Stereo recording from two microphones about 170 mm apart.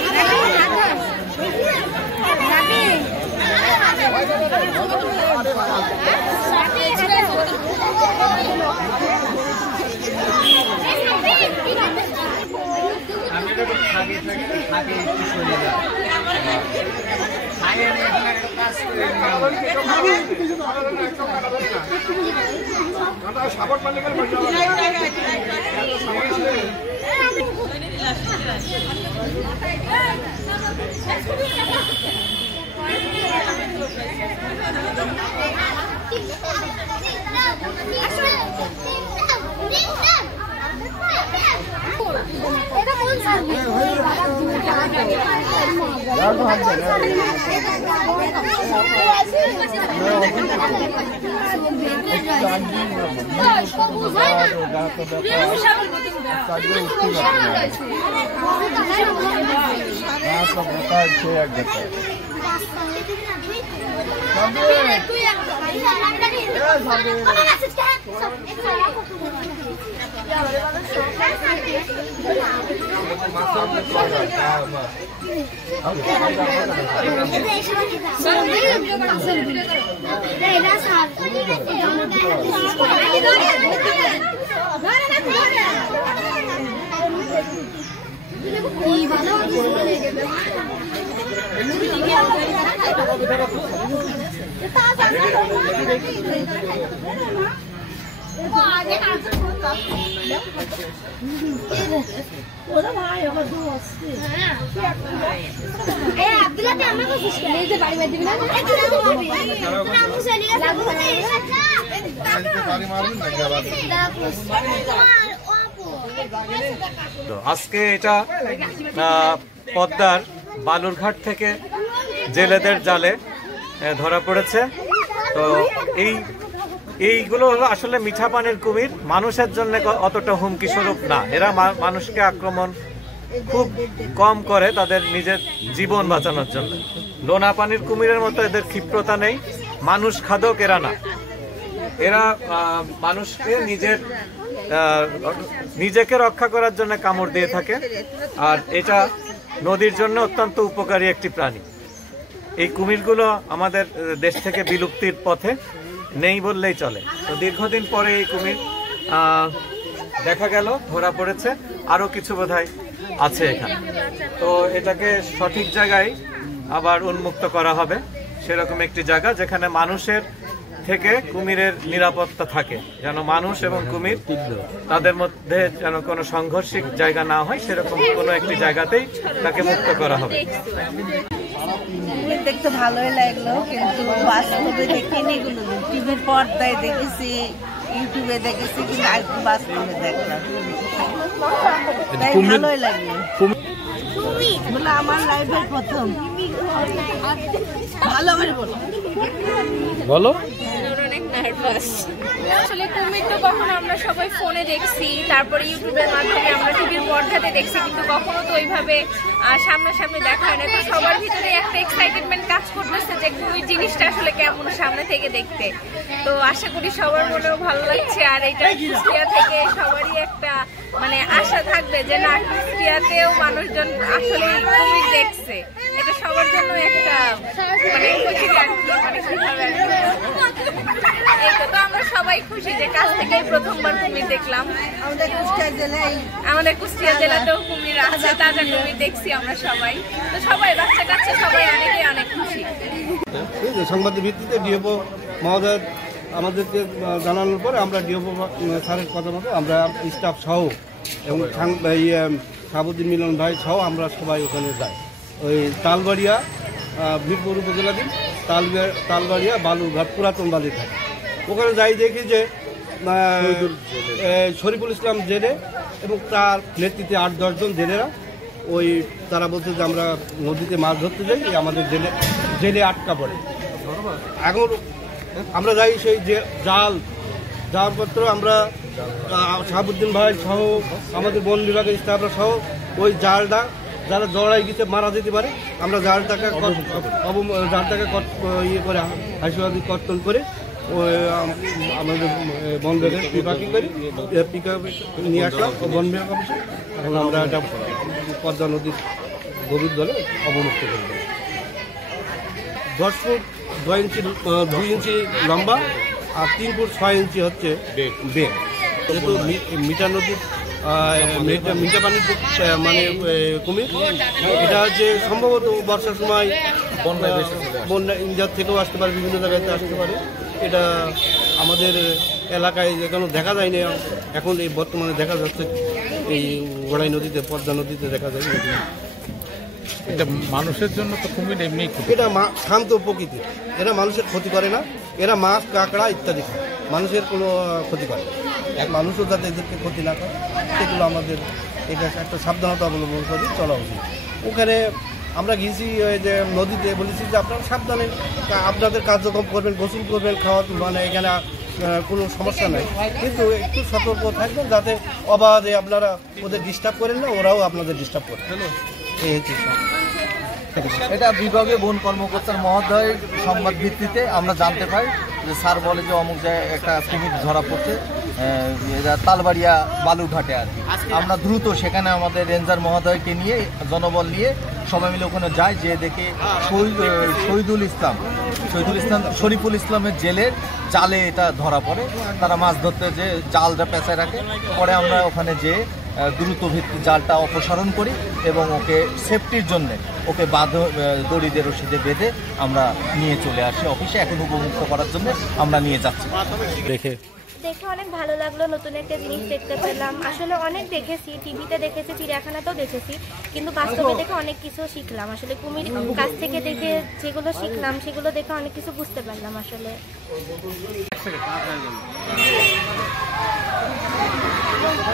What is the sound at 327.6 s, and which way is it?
Speech, 10° left (ahead or behind).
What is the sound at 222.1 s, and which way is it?
A woman's voice, 10° left (ahead or behind).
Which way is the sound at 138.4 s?
Centre (ahead or behind).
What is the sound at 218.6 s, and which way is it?
Speech, 75° left (ahead or behind).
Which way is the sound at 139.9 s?
10° left (ahead or behind).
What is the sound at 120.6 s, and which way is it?
Speech, centre (ahead or behind).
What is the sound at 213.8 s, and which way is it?
A woman's voice, 10° left (ahead or behind).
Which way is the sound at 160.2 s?
15° left (ahead or behind).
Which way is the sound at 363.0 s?
30° left (ahead or behind).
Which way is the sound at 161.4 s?
10° left (ahead or behind).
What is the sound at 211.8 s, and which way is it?
A woman's voice, 10° left (ahead or behind).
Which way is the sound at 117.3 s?
Centre (ahead or behind).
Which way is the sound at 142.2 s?
15° left (ahead or behind).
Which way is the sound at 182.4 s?
10° left (ahead or behind).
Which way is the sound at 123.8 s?
Centre (ahead or behind).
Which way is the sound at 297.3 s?
10° left (ahead or behind).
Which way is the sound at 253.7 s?
15° left (ahead or behind).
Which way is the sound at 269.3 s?
15° left (ahead or behind).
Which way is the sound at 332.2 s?
20° left (ahead or behind).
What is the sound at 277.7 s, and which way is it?
Speech, 10° left (ahead or behind).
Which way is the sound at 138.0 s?
Centre (ahead or behind).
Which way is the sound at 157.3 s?
15° left (ahead or behind).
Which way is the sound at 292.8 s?
5° left (ahead or behind).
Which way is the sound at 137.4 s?
15° left (ahead or behind).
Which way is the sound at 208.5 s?
5° left (ahead or behind).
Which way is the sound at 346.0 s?
15° left (ahead or behind).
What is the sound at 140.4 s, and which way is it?
Speech, centre (ahead or behind).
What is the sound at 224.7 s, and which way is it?
A child's voice, 40° right (ahead or behind).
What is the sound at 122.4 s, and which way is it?
A man's voice, centre (ahead or behind).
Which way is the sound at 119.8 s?
15° right (ahead or behind).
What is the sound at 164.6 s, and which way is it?
A man's voice, 20° left (ahead or behind).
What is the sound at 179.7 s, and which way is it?
Speech, 60° left (ahead or behind).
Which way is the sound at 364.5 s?
Centre (ahead or behind).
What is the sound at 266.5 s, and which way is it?
A man's voice, 5° left (ahead or behind).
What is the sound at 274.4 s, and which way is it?
A man's voice, 15° left (ahead or behind).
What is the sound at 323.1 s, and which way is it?
Speech, 10° left (ahead or behind).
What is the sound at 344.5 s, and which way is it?
Speech, 15° left (ahead or behind).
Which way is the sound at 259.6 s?
10° left (ahead or behind).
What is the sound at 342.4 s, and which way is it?
Speech, 20° left (ahead or behind).